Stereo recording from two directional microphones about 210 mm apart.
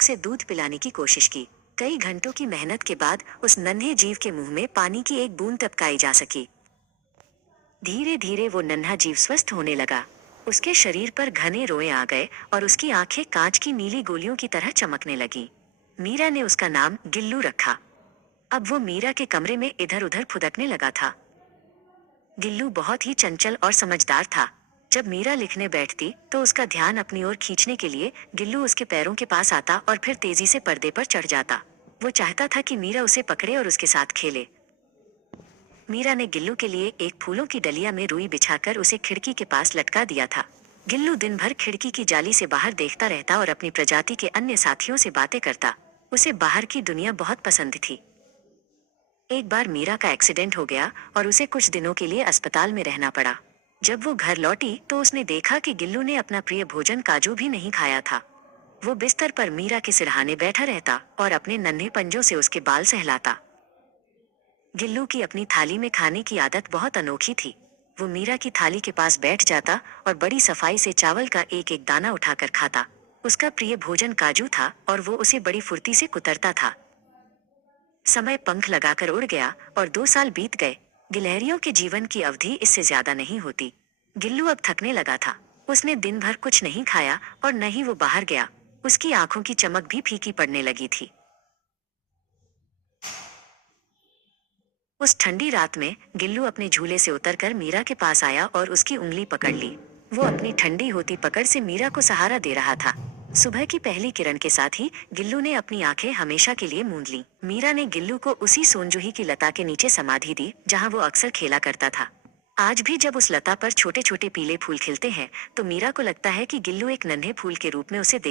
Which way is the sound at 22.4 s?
40° right (ahead or behind).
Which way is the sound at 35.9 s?
45° right (ahead or behind).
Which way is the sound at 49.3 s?
45° right (ahead or behind).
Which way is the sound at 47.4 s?
40° right (ahead or behind).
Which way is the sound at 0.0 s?
40° right (ahead or behind).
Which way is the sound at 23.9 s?
45° right (ahead or behind).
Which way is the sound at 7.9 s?
40° right (ahead or behind).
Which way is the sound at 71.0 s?
45° right (ahead or behind).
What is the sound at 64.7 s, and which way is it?
Speech, 40° right (ahead or behind).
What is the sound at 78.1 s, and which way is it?
Speech, 45° right (ahead or behind).